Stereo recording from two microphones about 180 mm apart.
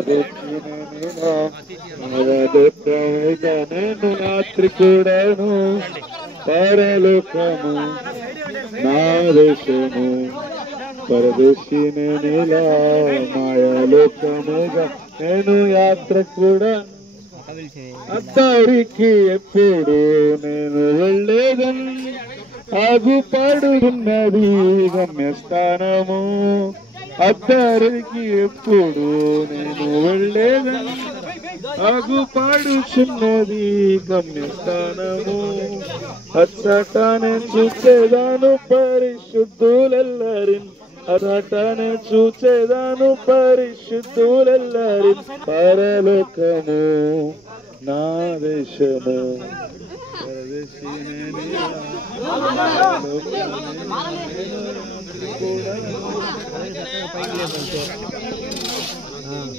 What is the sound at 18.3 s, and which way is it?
Speech, 35° right (ahead or behind).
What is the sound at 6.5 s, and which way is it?
Speech, 45° right (ahead or behind).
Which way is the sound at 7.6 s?
80° right.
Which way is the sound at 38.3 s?
25° right (ahead or behind).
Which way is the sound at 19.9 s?
30° right (ahead or behind).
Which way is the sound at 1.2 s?
15° right (ahead or behind).